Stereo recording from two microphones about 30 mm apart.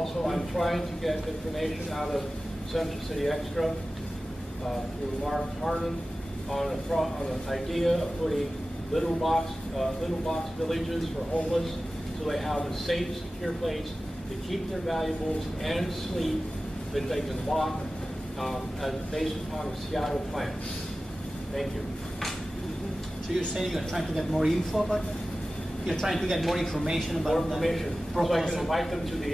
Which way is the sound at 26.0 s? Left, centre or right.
Centre.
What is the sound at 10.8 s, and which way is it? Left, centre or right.
Speech, centre.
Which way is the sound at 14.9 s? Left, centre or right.
Centre.